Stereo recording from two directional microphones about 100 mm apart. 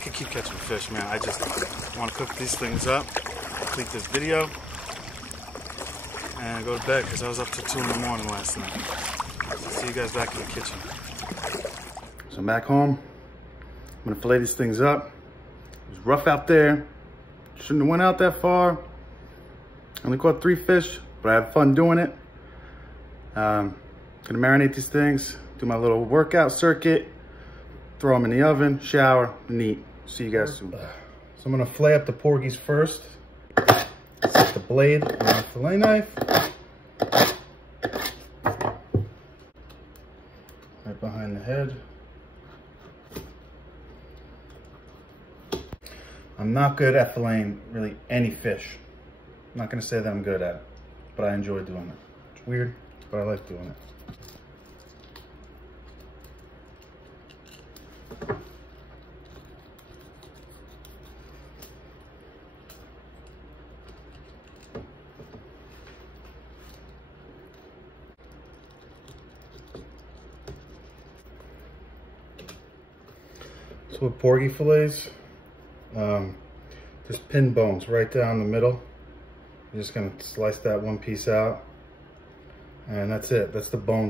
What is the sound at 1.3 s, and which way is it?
Speech, 25° left (ahead or behind).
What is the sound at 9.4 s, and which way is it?
Speech, 25° left (ahead or behind).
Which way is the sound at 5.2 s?
20° left (ahead or behind).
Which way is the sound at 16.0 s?
10° left (ahead or behind).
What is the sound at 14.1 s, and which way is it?
Speech, 10° left (ahead or behind).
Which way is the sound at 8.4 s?
20° right (ahead or behind).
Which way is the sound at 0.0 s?
10° left (ahead or behind).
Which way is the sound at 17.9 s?
10° left (ahead or behind).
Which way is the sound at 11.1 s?
25° left (ahead or behind).